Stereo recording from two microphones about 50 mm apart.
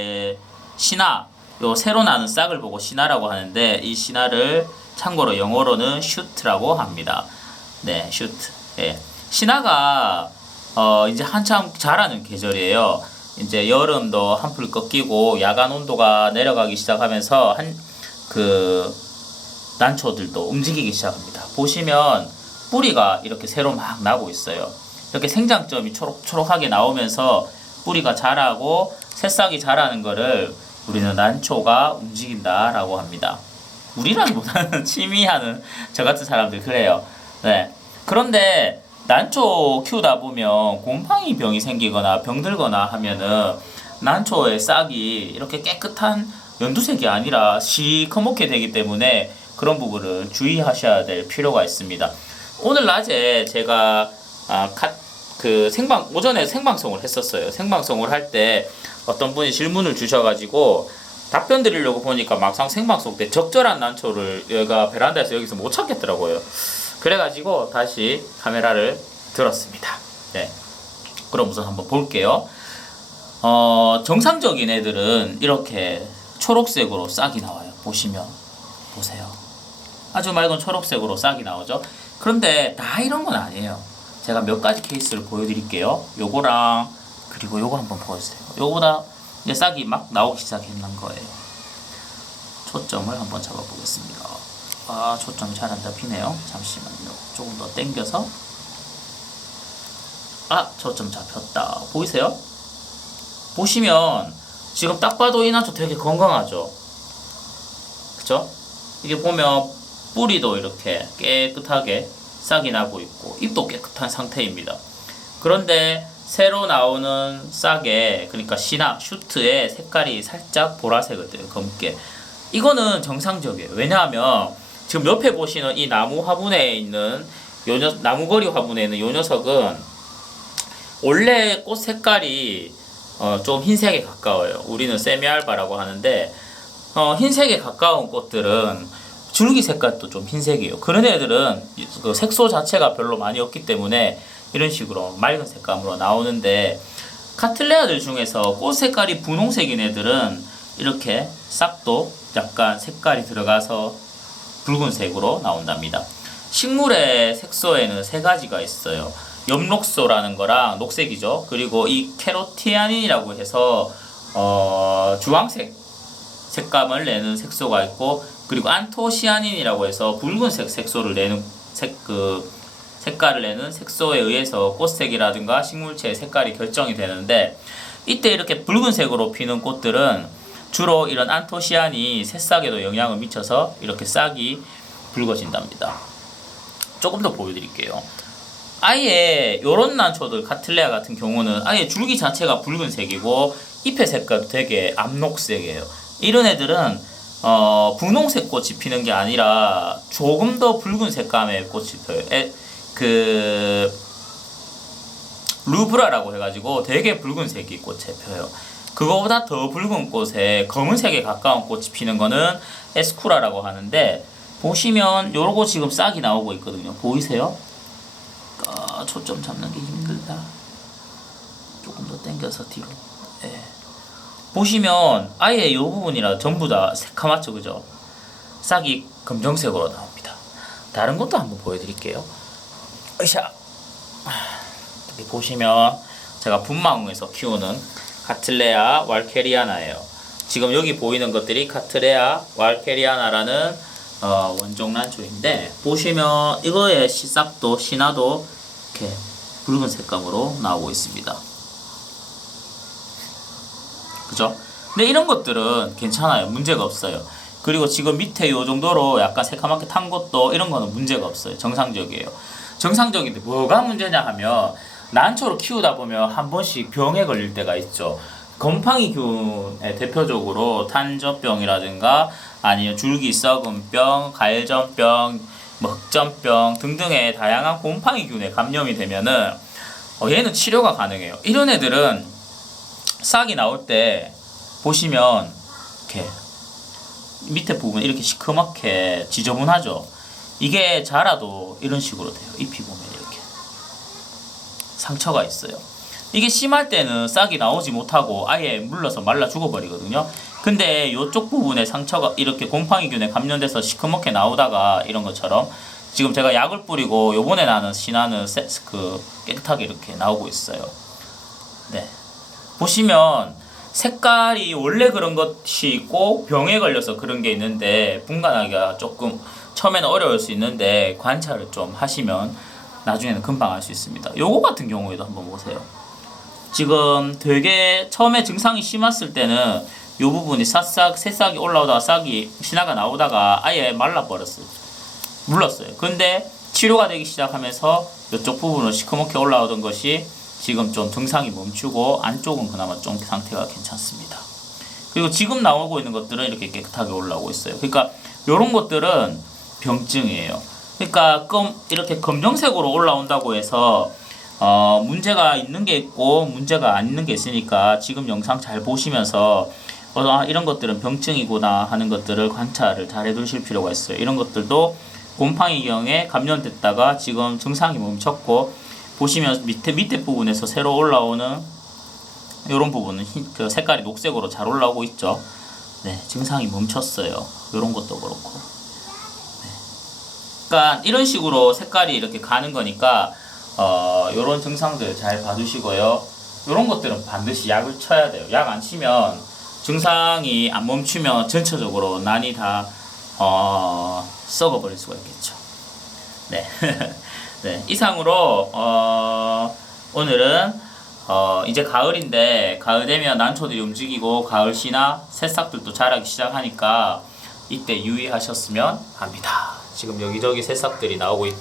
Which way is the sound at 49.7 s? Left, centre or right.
Left.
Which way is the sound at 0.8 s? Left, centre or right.
Centre.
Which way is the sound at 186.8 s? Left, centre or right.
Left.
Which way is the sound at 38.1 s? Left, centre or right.
Centre.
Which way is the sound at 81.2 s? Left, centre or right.
Centre.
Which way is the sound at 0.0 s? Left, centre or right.
Centre.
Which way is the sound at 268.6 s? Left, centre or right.
Left.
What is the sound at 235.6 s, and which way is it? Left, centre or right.
Speech, centre.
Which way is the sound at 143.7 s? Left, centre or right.
Centre.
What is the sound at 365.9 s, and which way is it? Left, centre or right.
Speech, centre.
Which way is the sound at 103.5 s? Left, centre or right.
Centre.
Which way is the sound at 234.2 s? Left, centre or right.
Left.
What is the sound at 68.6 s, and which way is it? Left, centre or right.
A man's voice, centre.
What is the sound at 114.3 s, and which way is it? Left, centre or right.
Speech, centre.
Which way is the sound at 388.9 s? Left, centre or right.
Centre.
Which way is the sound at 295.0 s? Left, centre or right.
Centre.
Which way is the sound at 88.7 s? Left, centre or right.
Centre.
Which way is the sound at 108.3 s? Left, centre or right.
Centre.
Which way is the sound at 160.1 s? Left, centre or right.
Centre.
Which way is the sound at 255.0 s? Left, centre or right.
Centre.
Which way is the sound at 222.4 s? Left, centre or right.
Centre.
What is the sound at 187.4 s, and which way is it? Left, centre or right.
Speech, left.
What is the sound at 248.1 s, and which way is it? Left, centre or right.
Speech, centre.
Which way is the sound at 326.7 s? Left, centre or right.
Centre.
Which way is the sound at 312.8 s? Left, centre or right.
Centre.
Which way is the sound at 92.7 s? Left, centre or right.
Centre.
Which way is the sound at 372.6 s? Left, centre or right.
Centre.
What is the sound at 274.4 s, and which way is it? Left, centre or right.
Speech, centre.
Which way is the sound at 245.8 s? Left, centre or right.
Centre.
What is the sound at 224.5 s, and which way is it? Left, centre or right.
Speech, centre.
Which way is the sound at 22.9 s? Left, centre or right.
Centre.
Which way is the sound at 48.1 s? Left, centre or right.
Centre.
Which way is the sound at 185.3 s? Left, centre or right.
Centre.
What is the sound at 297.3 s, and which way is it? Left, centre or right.
Speech, centre.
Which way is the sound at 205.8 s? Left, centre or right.
Centre.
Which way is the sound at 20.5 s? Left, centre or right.
Centre.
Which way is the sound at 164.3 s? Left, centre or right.
Centre.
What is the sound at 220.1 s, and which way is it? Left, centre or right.
Speech, centre.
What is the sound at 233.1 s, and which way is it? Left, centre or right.
Speech, left.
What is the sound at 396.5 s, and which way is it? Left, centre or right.
Speech, centre.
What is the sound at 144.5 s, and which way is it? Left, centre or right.
Speech, centre.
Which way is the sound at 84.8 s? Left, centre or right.
Centre.